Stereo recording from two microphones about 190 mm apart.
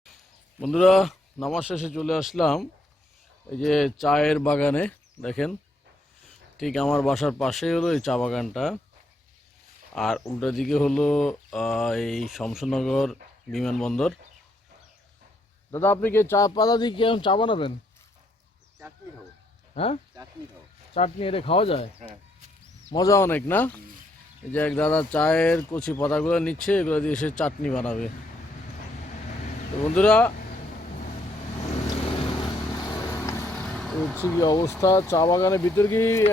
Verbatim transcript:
বন্ধুরা নামাজ শেষে চলে আসলাম এই যে চায়ের বাগানে। দেখেন ঠিক আমার বাসার পাশেই হলো এই চা বাগানটা, আর উল্টো দিকে হলো এই শমশনগর বিমানবন্দর। দাদা আপনি কি চা পাতা দিয়ে কি চা বানাবেন? চাটনি খাবো। হ্যাঁ চাটনি খাবো। চাটনি এটা খাওয়া যায়? হ্যাঁ মজা অনেক না? এই যে এক দাদা চায়ের কচি পাতাগুলো নিচ্ছে, এগুলো দিয়ে সে চাটনি বানাবে। তো বন্ধুরা হচ্ছে কি অবস্থা চা বাগানের ভিতর কি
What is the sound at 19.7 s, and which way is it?
Speech, 35° left (ahead or behind).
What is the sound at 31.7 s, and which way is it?
Vehicle, 30° left (ahead or behind).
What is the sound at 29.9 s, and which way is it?
Speech, 5° left (ahead or behind).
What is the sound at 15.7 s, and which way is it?
A man's voice, 10° left (ahead or behind).